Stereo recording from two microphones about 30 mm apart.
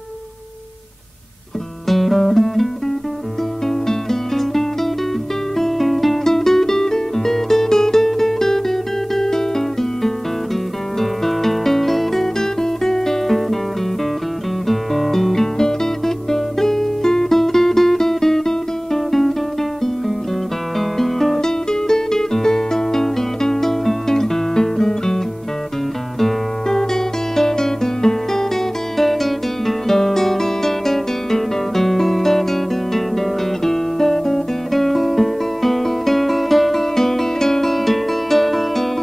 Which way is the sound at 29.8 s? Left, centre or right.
Centre.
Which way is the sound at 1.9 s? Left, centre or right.
Centre.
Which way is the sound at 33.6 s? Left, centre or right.
Centre.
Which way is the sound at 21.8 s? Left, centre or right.
Centre.